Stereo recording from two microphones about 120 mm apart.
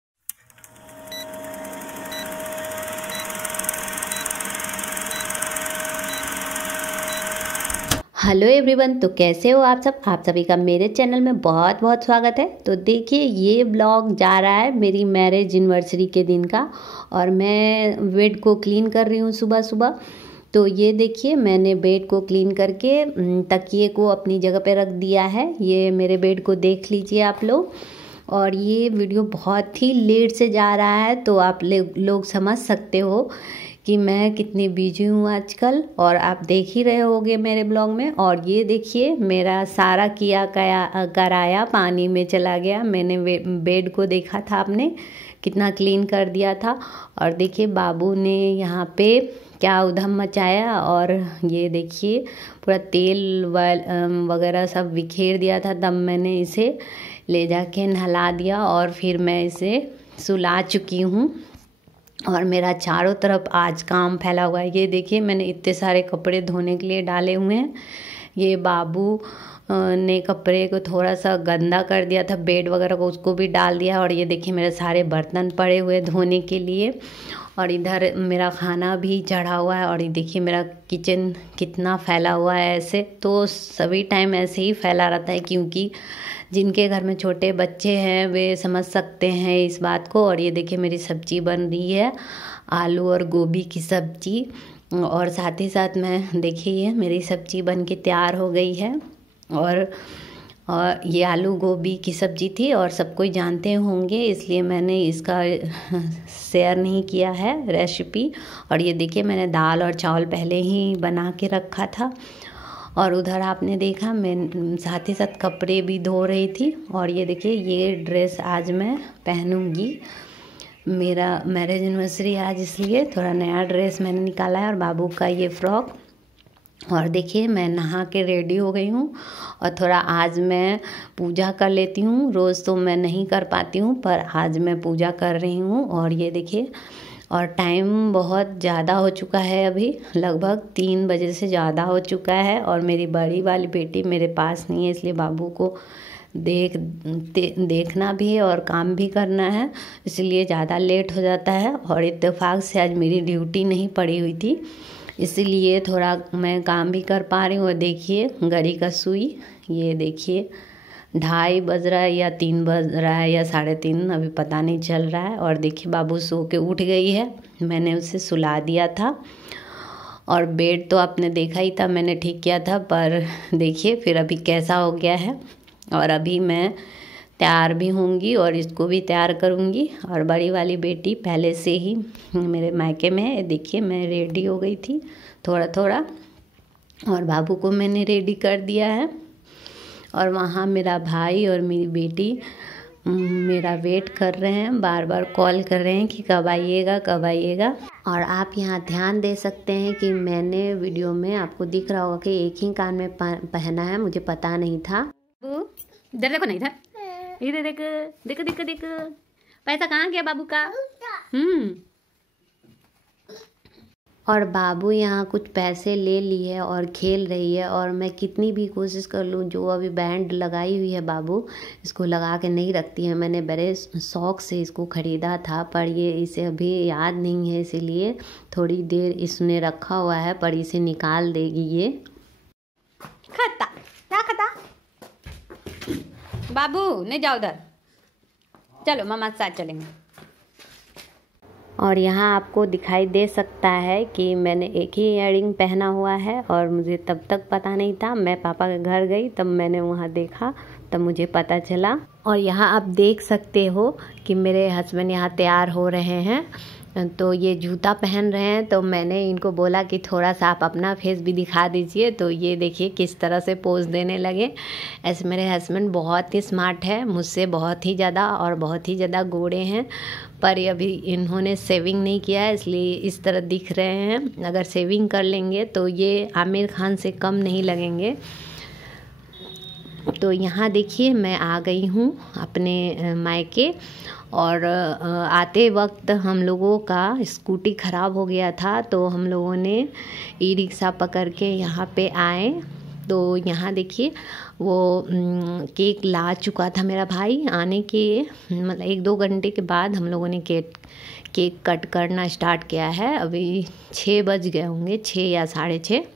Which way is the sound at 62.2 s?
10° right (ahead or behind).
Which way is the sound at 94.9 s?
5° right (ahead or behind).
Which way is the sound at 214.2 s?
25° right (ahead or behind).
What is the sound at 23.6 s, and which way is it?
Speech, 25° right (ahead or behind).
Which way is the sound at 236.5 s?
Centre (ahead or behind).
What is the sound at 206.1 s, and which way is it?
A child's voice, centre (ahead or behind).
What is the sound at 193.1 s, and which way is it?
Speech, centre (ahead or behind).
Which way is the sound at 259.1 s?
25° right (ahead or behind).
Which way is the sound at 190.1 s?
20° right (ahead or behind).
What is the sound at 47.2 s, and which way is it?
A woman's voice, 15° right (ahead or behind).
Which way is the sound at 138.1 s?
10° right (ahead or behind).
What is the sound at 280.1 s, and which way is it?
A woman's voice, 15° right (ahead or behind).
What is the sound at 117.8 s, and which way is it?
A woman's voice, 20° right (ahead or behind).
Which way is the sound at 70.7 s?
15° right (ahead or behind).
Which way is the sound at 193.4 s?
15° right (ahead or behind).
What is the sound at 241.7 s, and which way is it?
A woman's voice, 25° right (ahead or behind).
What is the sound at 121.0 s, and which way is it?
A woman's voice, 25° right (ahead or behind).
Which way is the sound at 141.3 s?
5° right (ahead or behind).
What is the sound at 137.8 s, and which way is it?
Speech, 5° left (ahead or behind).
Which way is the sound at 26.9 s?
25° right (ahead or behind).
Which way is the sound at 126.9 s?
5° right (ahead or behind).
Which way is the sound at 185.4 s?
5° right (ahead or behind).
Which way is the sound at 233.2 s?
Centre (ahead or behind).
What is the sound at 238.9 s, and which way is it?
A woman's voice, 10° right (ahead or behind).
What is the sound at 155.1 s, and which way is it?
A woman's voice, 20° right (ahead or behind).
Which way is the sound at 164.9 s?
15° right (ahead or behind).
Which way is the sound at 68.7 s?
10° right (ahead or behind).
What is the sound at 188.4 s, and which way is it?
A woman's voice, 10° right (ahead or behind).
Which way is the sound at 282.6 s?
15° right (ahead or behind).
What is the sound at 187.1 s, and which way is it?
Speech, 15° right (ahead or behind).